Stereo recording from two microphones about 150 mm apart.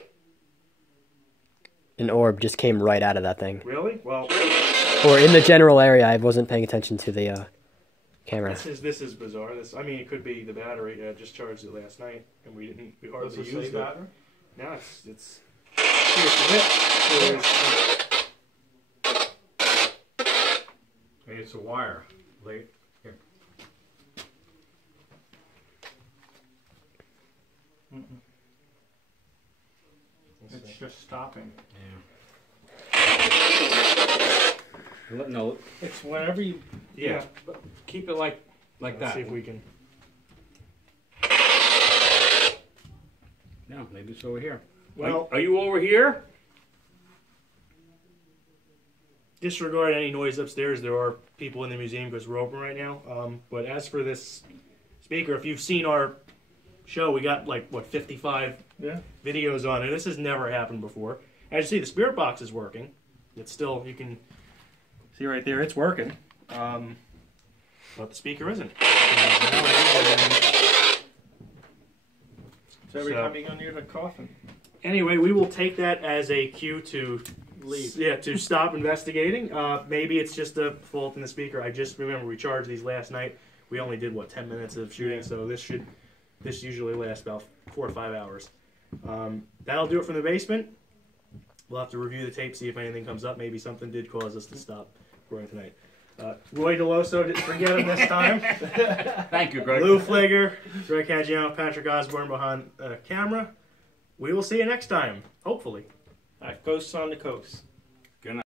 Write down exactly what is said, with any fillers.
An orb just came right out of that thing. Really? Well... Or in the general area, I wasn't paying attention to the uh, camera. This is, this is bizarre. This, I mean, it could be the battery. I just charged it last night, and we didn't we hardly use it. Battery? No, it's... it's Maybe it's a wire. Late. Here. Mm-mm. It's just stopping. Yeah. No, it's whenever you. Yeah, yeah, but keep it like like Let's that. See if we can. No, maybe it's over here. Well, are, are you over here? Disregard any noise upstairs. There are people in the museum because we're open right now. Um, but as for this speaker, if you've seen our show, we got like what fifty-five yeah. videos on it. This has never happened before. As you see, the spirit box is working. It's still, you can see right there, it's working. Um, but the speaker isn't. So every so, time you're going near the coffin. Anyway, we will take that as a cue to leave. Yeah, to stop investigating. Uh, maybe it's just a fault in the speaker. I just remember we charged these last night. We only did what ten minutes of shooting, yeah. so this should this usually lasts about four or five hours. Um, that'll do it from the basement. We'll have to review the tape, see if anything comes up. Maybe something did cause us to stop recording tonight. Uh, Roy DeLoso, didn't forget him this time. Thank you, Greg. Lou Flager, Greg Caggiano, Patrick Osborne behind uh, camera. We will see you next time, hopefully. All right, Ghosts on the Coast.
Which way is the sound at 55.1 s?
Centre (ahead or behind).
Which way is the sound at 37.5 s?
10° right (ahead or behind).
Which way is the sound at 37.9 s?
10° left (ahead or behind).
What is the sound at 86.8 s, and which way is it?
Speech, centre (ahead or behind).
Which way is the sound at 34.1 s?
10° left (ahead or behind).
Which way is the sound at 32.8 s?
Centre (ahead or behind).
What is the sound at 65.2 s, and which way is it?
Speech, 10° right (ahead or behind).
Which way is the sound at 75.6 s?
Centre (ahead or behind).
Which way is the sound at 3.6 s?
10° right (ahead or behind).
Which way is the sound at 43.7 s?
10° left (ahead or behind).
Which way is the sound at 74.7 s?
15° left (ahead or behind).